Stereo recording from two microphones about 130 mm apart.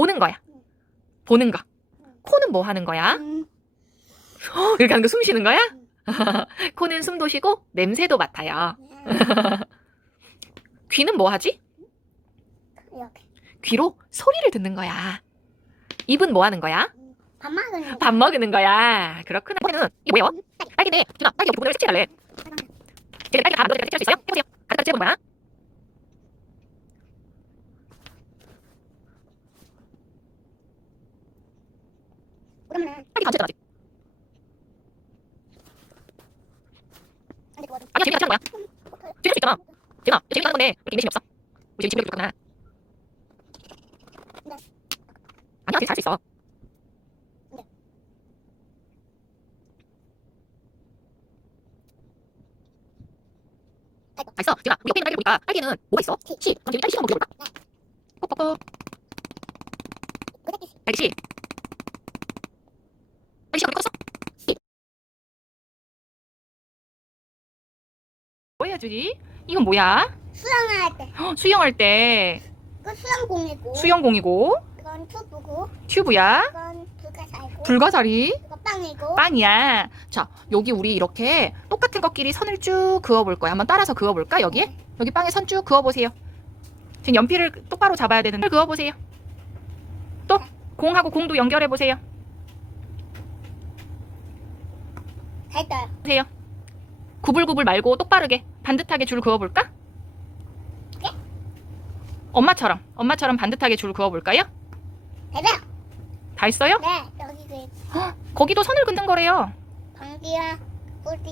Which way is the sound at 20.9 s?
30° right (ahead or behind).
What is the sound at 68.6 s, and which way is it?
Speech, 15° right (ahead or behind).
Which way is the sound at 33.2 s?
25° right (ahead or behind).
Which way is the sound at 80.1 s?
30° right (ahead or behind).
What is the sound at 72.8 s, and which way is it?
Speech, 5° right (ahead or behind).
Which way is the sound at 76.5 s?
5° right (ahead or behind).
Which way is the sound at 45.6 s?
15° right (ahead or behind).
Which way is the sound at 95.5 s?
10° right (ahead or behind).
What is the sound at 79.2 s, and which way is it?
Speech, 20° right (ahead or behind).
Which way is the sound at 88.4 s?
5° right (ahead or behind).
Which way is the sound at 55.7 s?
20° left (ahead or behind).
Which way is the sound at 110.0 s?
5° right (ahead or behind).